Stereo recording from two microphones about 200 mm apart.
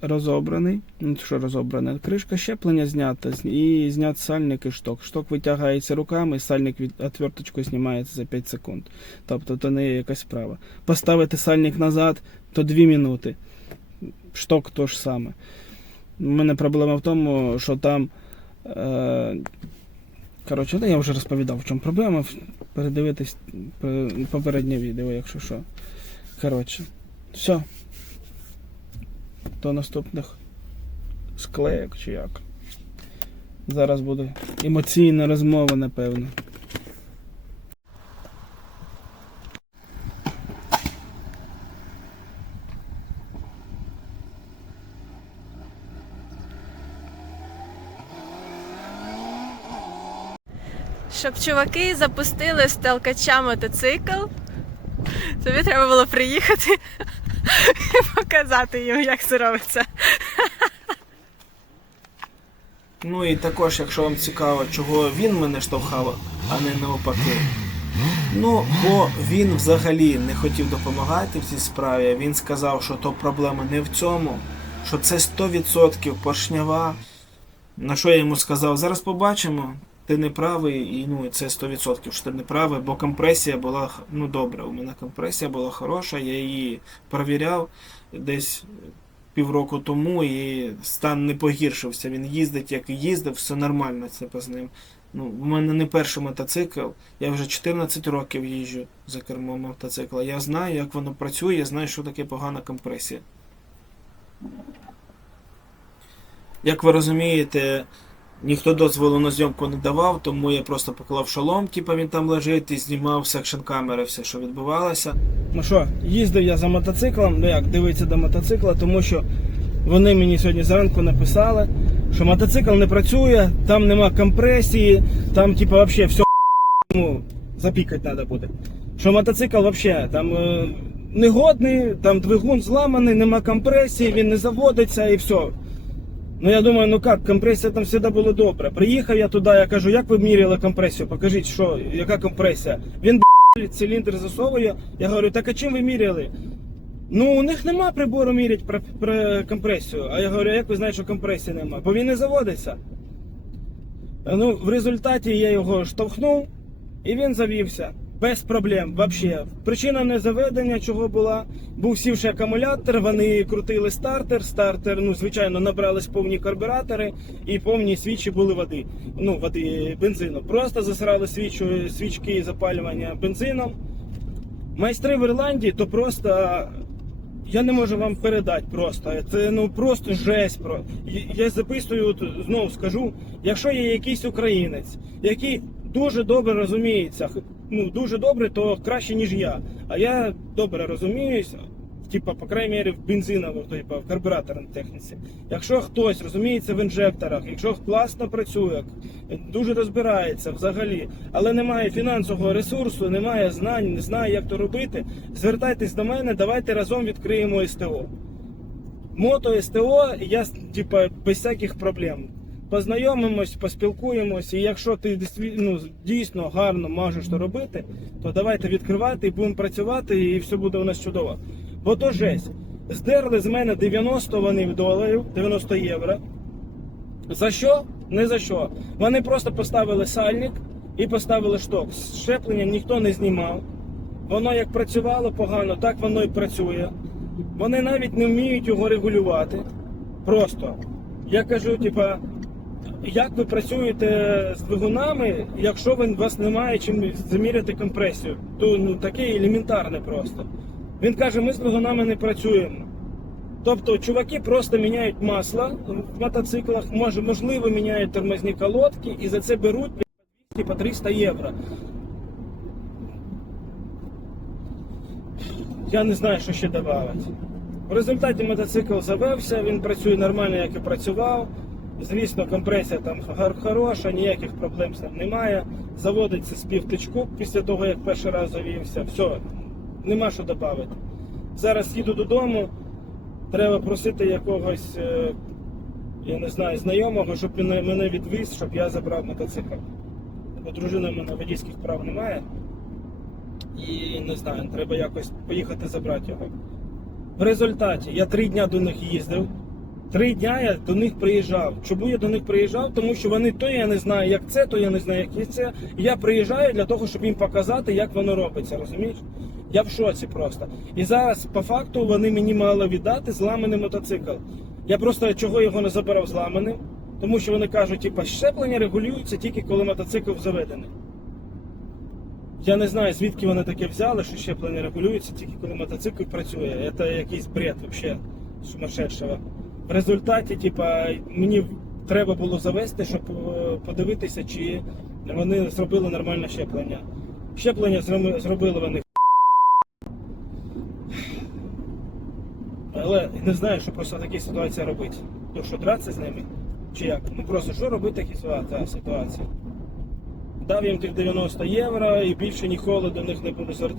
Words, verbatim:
розобраний. Ну, що розобране? Кришка щеплення знята і знят сальник і шток. Шток витягається руками, сальник від отверточкою знімається за п'ять секунд. Тобто то не є якась справа. Поставити сальник назад, то дві минути. Шток то ж саме. У мене проблема в тому, що там... Е Коротше, я вже розповідав, в чому проблема. Передивитись попереднє відео, якщо що. Коротше, все. До наступних склеєк чи як. Зараз буде емоційна розмова, напевно. Щоб чуваки запустили з толкача мотоцикл, тобі треба було приїхати і показати їм, як це робиться. Ну і також, якщо вам цікаво, чого він мене штовхав, а не навпаки. Ну, бо він взагалі не хотів допомагати в цій справі. Він сказав, що то проблема не в цьому, що це сто відсотків поршнява. На що я йому сказав, зараз побачимо. Ти не правий, і ну, це сто відсотків, що ти не правий, бо компресія була, ну добре, у мене компресія була хороша, я її перевіряв десь півроку тому, і стан не погіршився, він їздить, як і їздив, все нормально це з ним. Ну, у мене не перший мотоцикл, я вже чотирнадцять років їжджу за кермом мотоцикла, я знаю, як воно працює, я знаю, що таке погана компресія. Як ви розумієте, ніхто дозволу на зйомку не давав, тому я просто поклав шолом, типу він там лежить, і знімав з екшн-камери все, що відбувалося. Ну що, їздив я за мотоциклом, ну як, дивитися до мотоцикла, тому що вони мені сьогодні зранку написали, що мотоцикл не працює, там нема компресії, там типу взагалі все запікати треба буде. Що мотоцикл взагалі там е, негодний, там двигун зламаний, нема компресії, він не заводиться і все. Ну я думаю, ну як, компресія там завжди було добре. Приїхав я туди, я кажу, як ви міряли компресію, покажіть, що, яка компресія. Він циліндр засовує, я говорю, так а чим ви міряли? Ну у них нема прибору міряти про, про компресію. А я говорю, як ви знаєте, що компресії нема? Бо він не заводиться. Ну в результаті я його штовхнув і він завівся. Без проблем, взагалі. Причина незаведення чого була, був сівший акумулятор, вони крутили стартер, стартер, ну, звичайно, набрались повні карбюратори і повні свічі були води, ну, води, бензину. Просто засрали свічу, свічки запалювання бензином. Майстри в Ірландії, то просто, я не можу вам передати просто, це, ну, просто жесть. Я записую, знову скажу, якщо є якийсь українець, який дуже добре розуміється, ну, дуже добре, то краще, ніж я. А я добре розуміюся, типа, по крайній мірі, в бензиновій, типа, в карбюраторній техніці. Якщо хтось розуміється в інжекторах, якщо класно працює, дуже розбирається взагалі, але немає фінансового ресурсу, немає знань, не знає, як то робити, звертайтесь до мене, давайте разом відкриємо СТО. Мото СТО, я типа без всяких проблем. Познайомимось, поспілкуємось, і якщо ти ну, дійсно гарно можеш то робити, то давайте відкривати і будемо працювати, і все буде у нас чудово. Бо то жесть. Здерли з мене дев'яносто вони доларів, дев'яносто євро. За що? Не за що. Вони просто поставили сальник і поставили шток. Щеплення ніхто не знімав. Воно як працювало погано, так воно і працює. Вони навіть не вміють його регулювати. Просто. Я кажу, типа, як ви працюєте з двигунами, якщо у вас немає чим заміряти компресію? То ну, таке елементарне просто. Він каже, ми з двигунами не працюємо. Тобто, чуваки просто міняють масло в мотоциклах, можливо, міняють тормозні колодки і за це беруть по двісті, по триста євро. Я не знаю, що ще додати. В результаті мотоцикл завевся, він працює нормально, як і працював. Звісно, компресія там хороша, ніяких проблем з ним немає. Заводиться з півтичку після того, як перший раз завівся. Все, нема що додати. Зараз їду додому, треба просити якогось, я не знаю, знайомого, щоб мене відвіз, щоб я забрав мотоцикл. Бо дружина в мене водійських прав немає. І не знаю, треба якось поїхати забрати його. В результаті я три дня до них їздив. Три дня я до них приїжджав. Чому я до них приїжджав? Тому що вони, то я не знаю, як це, то я не знаю, як це. Я приїжджаю для того, щоб їм показати, як воно робиться, розумієш? Я в шоці просто. І зараз, по факту, вони мені мали віддати зламаний мотоцикл. Я просто, чого його не забирав зламаним? Тому що вони кажуть, типа, щеплення регулюється тільки коли мотоцикл заведений. Я не знаю, звідки вони таке взяли, що щеплення регулюється тільки коли мотоцикл працює. Це якийсь бред взагалі сумасшедшого. В результаті, типа, мені треба було завести, щоб подивитися, чи вони зробили нормальне щеплення. Щеплення зробили вони. Але не знаю, що просто такі ситуації робити. То що, дратися з ними? Чи як? Ну просто, що робити в такій ситуації? Дав їм тих дев'яносто євро і більше ніколи до них не буду звертатися.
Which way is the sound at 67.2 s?
10° left (ahead or behind).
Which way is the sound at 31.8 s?
5° left (ahead or behind).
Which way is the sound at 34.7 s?
5° left (ahead or behind).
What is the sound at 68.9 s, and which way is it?
Speech, centre (ahead or behind).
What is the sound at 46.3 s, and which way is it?
Vehicle, 5° left (ahead or behind).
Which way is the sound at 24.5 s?
Centre (ahead or behind).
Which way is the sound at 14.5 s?
5° left (ahead or behind).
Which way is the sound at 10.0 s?
5° left (ahead or behind).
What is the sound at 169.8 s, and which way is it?
Speech, centre (ahead or behind).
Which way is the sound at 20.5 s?
5° left (ahead or behind).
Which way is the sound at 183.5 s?
5° left (ahead or behind).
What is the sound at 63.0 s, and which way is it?
Speech, centre (ahead or behind).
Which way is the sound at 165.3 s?
5° left (ahead or behind).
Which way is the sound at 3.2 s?
70° left (ahead or behind).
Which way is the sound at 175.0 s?
Centre (ahead or behind).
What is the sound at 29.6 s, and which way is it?
Speech, 5° left (ahead or behind).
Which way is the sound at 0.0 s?
5° left (ahead or behind).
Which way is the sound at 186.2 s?
Centre (ahead or behind).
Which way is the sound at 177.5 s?
Centre (ahead or behind).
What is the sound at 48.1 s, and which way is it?
Vehicle, centre (ahead or behind).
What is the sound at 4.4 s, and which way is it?
Speech, 5° left (ahead or behind).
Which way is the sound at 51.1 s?
Centre (ahead or behind).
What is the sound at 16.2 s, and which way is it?
Speech, 5° left (ahead or behind).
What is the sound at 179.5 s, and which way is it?
Speech, 5° left (ahead or behind).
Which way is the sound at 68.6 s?
15° left (ahead or behind).